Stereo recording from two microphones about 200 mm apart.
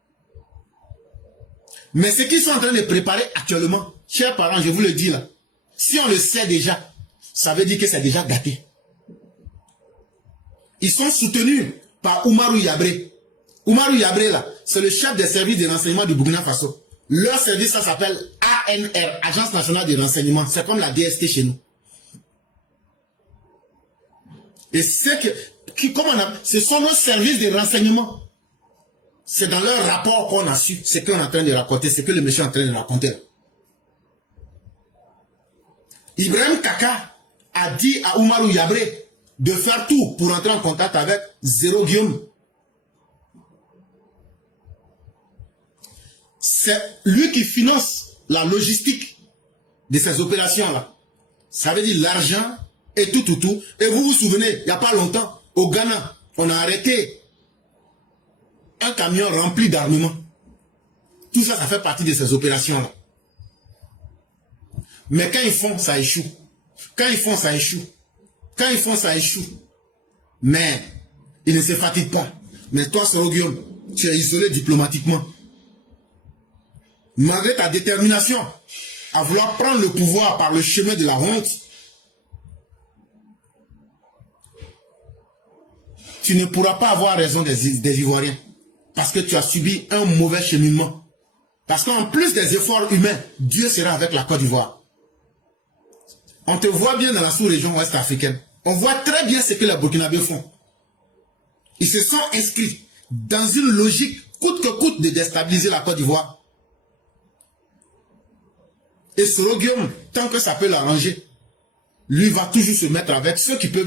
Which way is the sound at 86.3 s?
40° left (ahead or behind).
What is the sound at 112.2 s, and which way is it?
Speech, 45° left (ahead or behind).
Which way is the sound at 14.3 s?
50° left (ahead or behind).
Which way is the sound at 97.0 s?
50° left (ahead or behind).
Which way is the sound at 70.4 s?
45° left (ahead or behind).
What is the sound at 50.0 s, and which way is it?
A man's voice, 40° left (ahead or behind).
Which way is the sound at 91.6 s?
45° left (ahead or behind).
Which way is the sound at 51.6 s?
45° left (ahead or behind).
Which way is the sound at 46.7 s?
45° left (ahead or behind).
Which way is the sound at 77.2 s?
50° left (ahead or behind).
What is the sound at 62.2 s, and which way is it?
A man's voice, 40° left (ahead or behind).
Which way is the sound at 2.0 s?
50° left (ahead or behind).